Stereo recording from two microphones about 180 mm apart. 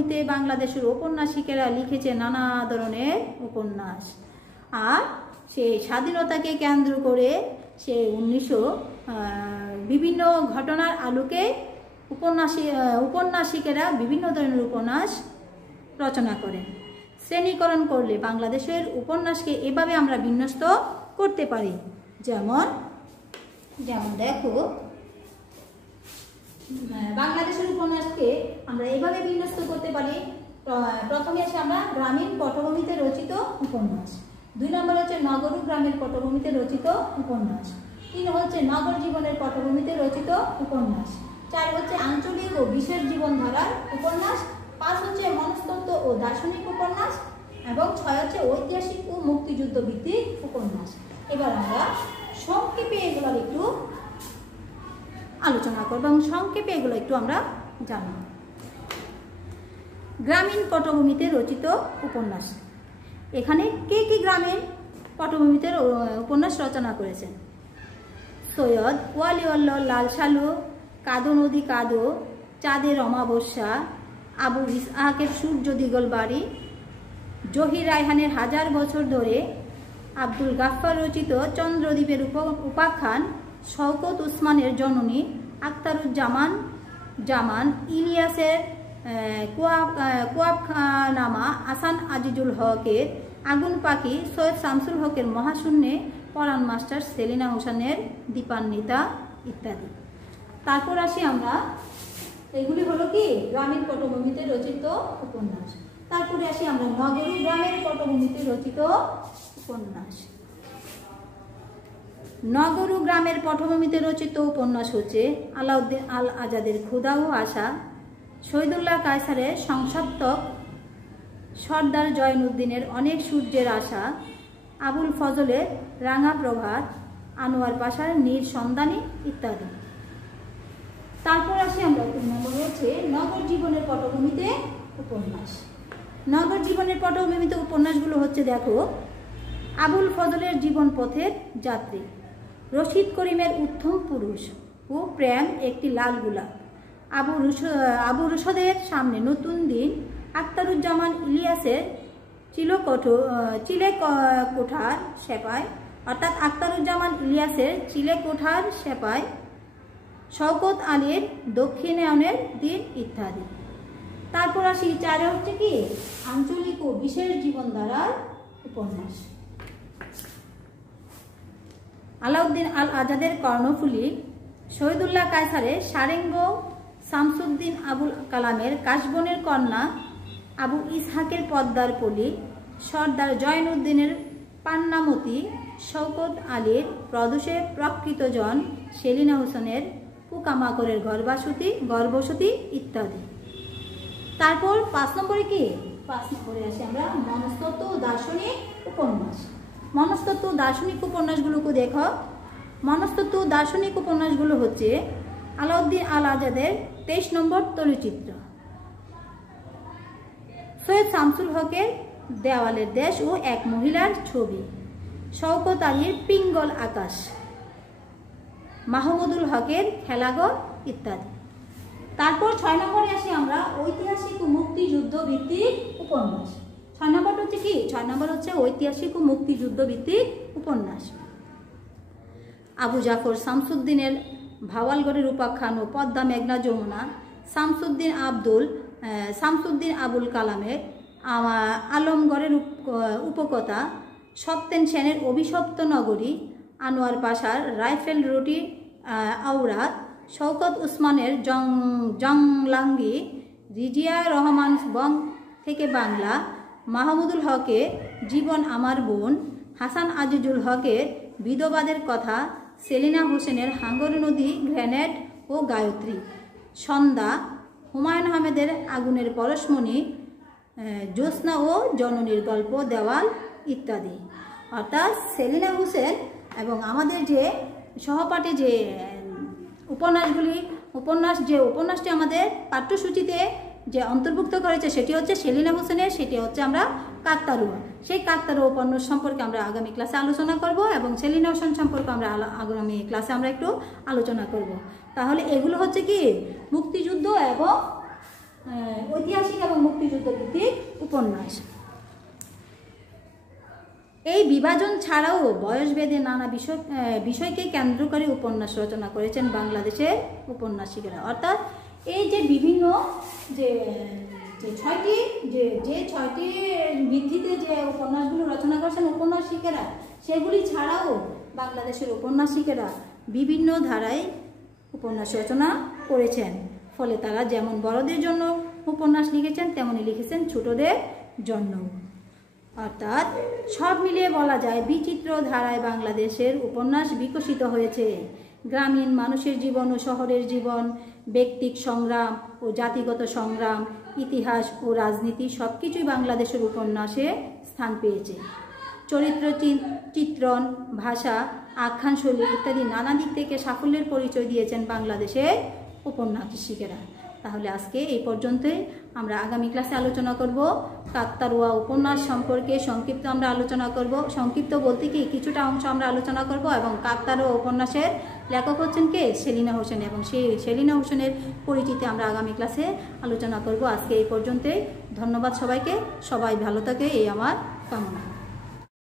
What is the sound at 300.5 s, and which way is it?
A woman's voice, 10° right (ahead or behind).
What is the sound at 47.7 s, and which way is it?
A woman's voice, 20° right (ahead or behind).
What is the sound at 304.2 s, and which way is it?
A woman's voice, 5° right (ahead or behind).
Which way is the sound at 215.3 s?
5° right (ahead or behind).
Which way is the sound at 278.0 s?
5° right (ahead or behind).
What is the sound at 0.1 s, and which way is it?
A woman's voice, 10° right (ahead or behind).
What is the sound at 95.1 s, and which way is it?
A woman's voice, 10° right (ahead or behind).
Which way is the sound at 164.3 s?
10° right (ahead or behind).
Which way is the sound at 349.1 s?
5° right (ahead or behind).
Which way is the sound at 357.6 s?
5° right (ahead or behind).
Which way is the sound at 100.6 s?
10° right (ahead or behind).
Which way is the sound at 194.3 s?
Centre (ahead or behind).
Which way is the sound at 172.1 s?
10° right (ahead or behind).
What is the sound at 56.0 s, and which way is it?
A woman's voice, 5° right (ahead or behind).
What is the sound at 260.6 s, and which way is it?
A woman's voice, 5° right (ahead or behind).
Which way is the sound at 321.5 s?
15° right (ahead or behind).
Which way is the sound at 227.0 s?
10° right (ahead or behind).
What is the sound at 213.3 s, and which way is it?
A woman's voice, 5° right (ahead or behind).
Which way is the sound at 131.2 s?
10° right (ahead or behind).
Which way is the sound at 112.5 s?
10° right (ahead or behind).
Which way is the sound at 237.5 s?
5° right (ahead or behind).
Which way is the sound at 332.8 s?
Centre (ahead or behind).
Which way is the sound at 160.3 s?
5° right (ahead or behind).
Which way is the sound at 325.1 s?
15° right (ahead or behind).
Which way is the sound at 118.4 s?
10° right (ahead or behind).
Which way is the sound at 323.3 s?
5° right (ahead or behind).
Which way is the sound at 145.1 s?
10° right (ahead or behind).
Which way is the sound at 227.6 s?
Centre (ahead or behind).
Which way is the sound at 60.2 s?
Centre (ahead or behind).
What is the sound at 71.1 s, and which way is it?
A woman's voice, 10° right (ahead or behind).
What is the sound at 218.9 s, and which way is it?
A woman's voice, 5° right (ahead or behind).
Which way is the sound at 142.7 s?
10° right (ahead or behind).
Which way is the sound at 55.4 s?
20° right (ahead or behind).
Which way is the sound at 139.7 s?
10° right (ahead or behind).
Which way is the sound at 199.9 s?
15° right (ahead or behind).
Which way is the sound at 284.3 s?
5° right (ahead or behind).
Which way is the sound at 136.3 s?
15° right (ahead or behind).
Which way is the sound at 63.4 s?
10° right (ahead or behind).